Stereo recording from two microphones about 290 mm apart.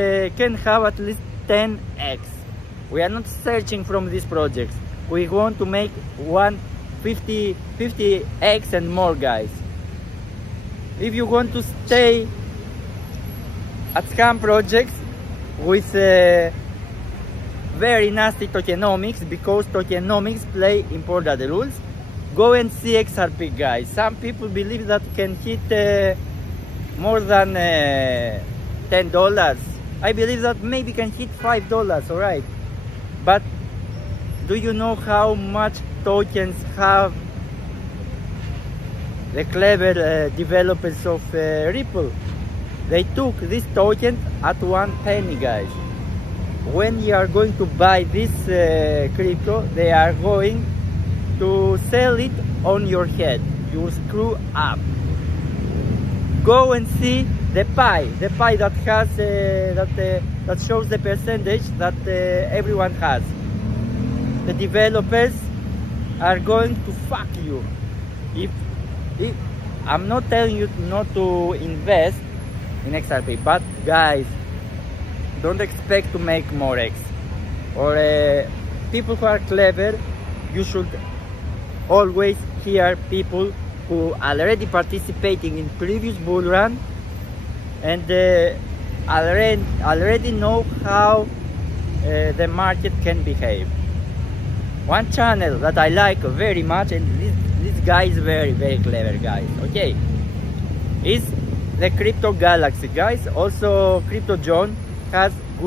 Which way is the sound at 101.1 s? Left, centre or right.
Centre.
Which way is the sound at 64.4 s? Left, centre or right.
Centre.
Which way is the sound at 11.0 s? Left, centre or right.
Centre.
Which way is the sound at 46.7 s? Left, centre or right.
Centre.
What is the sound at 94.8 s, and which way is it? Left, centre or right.
Speech, centre.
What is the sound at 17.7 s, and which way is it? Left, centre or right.
Speech, centre.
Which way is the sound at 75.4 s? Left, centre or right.
Centre.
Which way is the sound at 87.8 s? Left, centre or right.
Centre.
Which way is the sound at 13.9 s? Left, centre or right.
Centre.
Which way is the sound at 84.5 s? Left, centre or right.
Centre.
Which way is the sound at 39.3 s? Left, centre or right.
Centre.